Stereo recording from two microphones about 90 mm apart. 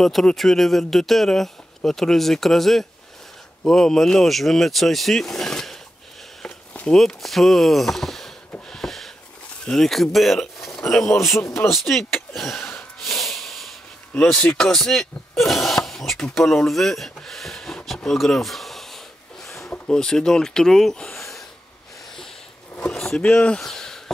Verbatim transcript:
Pas trop tuer les vers de terre, hein, pas trop les écraser. Bon, maintenant je vais mettre ça ici. Hop, euh, je récupère les morceaux de plastique. Là c'est cassé. Bon, je peux pas l'enlever, c'est pas grave. Bon, c'est dans le trou. C'est bien.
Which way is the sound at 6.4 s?
10° left (ahead or behind).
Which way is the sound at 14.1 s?
20° left (ahead or behind).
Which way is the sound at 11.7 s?
5° left (ahead or behind).